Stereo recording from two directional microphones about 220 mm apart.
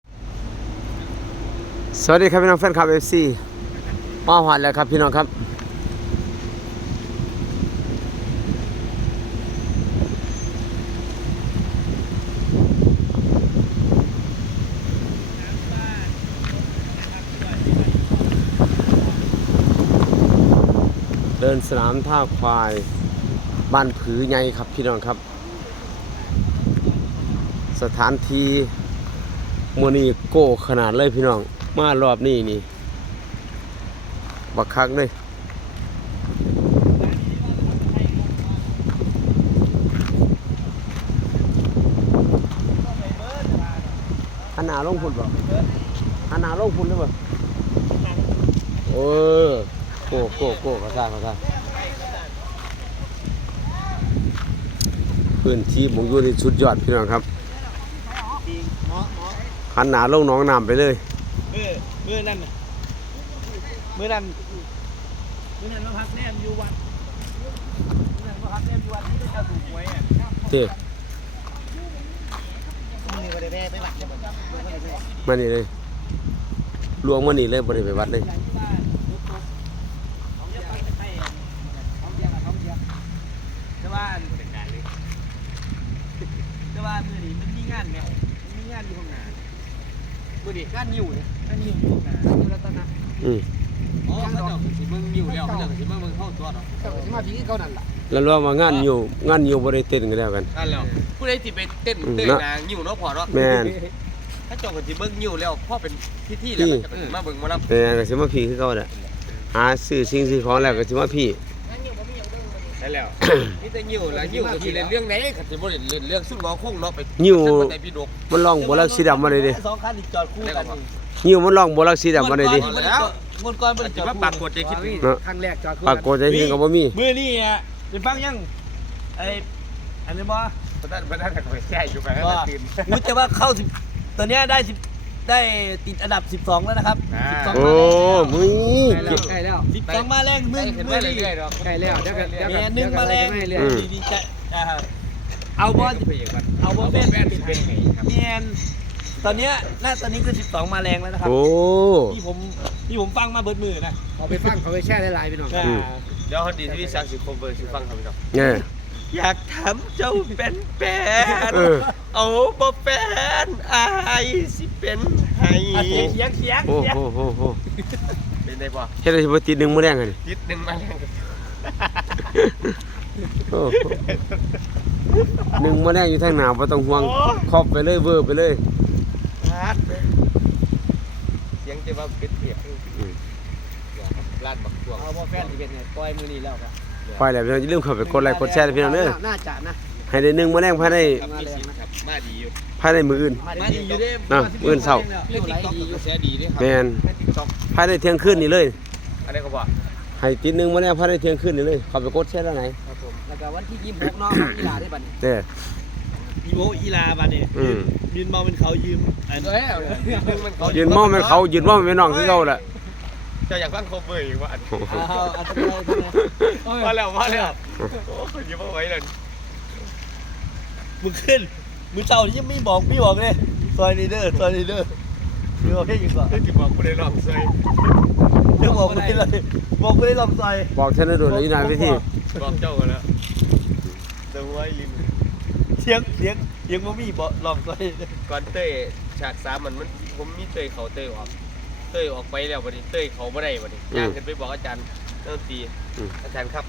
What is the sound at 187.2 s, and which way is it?
A man's voice, 10° right (ahead or behind).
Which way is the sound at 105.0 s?
5° left (ahead or behind).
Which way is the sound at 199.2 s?
10° left (ahead or behind).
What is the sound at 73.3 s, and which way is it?
Run, 45° left (ahead or behind).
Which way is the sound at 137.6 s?
5° right (ahead or behind).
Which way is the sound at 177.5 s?
20° right (ahead or behind).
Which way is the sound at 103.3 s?
15° right (ahead or behind).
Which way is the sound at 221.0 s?
40° left (ahead or behind).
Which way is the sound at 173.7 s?
5° left (ahead or behind).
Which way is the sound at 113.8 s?
50° right (ahead or behind).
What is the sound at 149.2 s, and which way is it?
A man's voice, 20° right (ahead or behind).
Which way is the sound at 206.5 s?
50° left (ahead or behind).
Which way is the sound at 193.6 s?
45° left (ahead or behind).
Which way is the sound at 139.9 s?
25° left (ahead or behind).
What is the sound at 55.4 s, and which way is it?
Speech, 20° right (ahead or behind).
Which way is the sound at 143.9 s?
20° left (ahead or behind).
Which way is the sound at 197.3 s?
20° left (ahead or behind).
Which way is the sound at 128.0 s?
15° left (ahead or behind).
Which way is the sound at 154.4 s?
50° right (ahead or behind).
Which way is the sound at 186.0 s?
30° right (ahead or behind).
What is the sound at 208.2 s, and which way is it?
Speech, 50° left (ahead or behind).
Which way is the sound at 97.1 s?
20° right (ahead or behind).